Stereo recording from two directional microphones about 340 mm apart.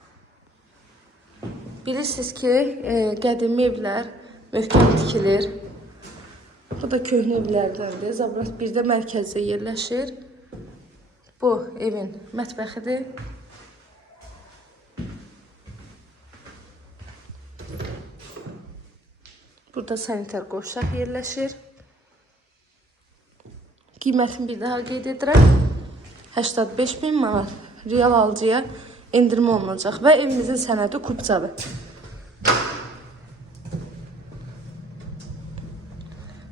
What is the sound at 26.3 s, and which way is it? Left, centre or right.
A woman's voice, centre.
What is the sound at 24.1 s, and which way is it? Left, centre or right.
A woman's voice, centre.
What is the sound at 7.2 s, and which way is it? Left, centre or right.
A woman's voice, right.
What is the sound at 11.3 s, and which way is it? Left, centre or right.
A woman's voice, centre.